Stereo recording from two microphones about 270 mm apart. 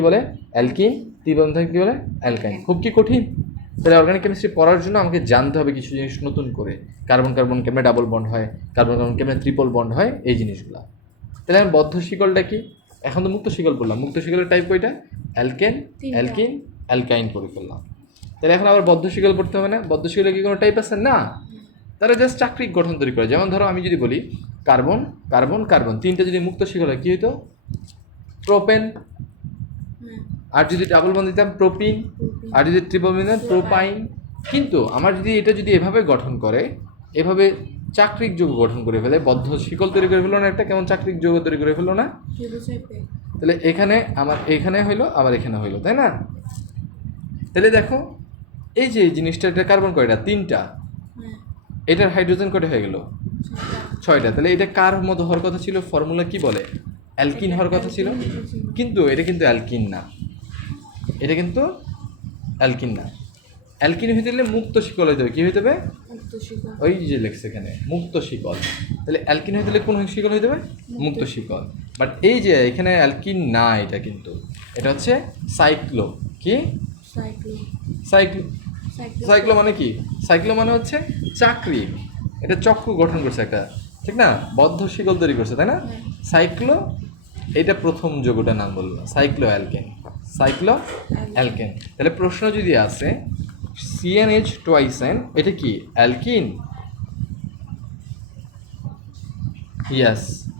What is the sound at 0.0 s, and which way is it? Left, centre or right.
Speech, left.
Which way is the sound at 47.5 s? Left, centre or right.
Left.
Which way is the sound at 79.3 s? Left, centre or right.
Left.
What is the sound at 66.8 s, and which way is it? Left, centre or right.
Speech, left.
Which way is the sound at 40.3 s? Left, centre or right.
Left.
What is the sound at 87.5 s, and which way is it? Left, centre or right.
Speech, left.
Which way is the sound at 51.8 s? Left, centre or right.
Left.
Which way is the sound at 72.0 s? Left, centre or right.
Left.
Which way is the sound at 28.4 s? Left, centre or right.
Left.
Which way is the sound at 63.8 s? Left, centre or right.
Left.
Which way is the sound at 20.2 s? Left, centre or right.
Left.